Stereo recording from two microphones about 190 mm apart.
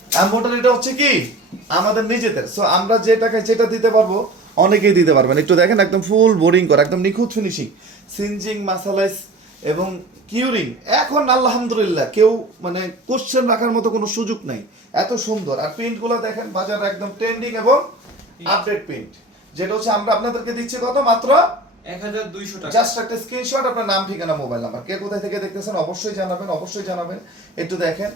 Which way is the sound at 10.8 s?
35° right (ahead or behind).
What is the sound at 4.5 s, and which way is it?
Speech, 50° right (ahead or behind).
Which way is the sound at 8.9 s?
35° right (ahead or behind).